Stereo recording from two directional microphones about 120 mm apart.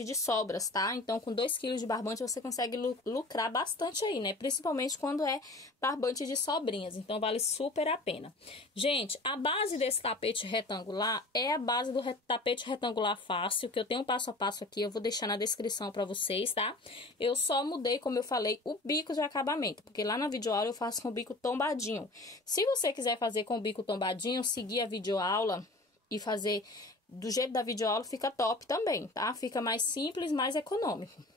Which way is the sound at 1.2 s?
45° left (ahead or behind).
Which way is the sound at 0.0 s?
25° left (ahead or behind).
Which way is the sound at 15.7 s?
40° left (ahead or behind).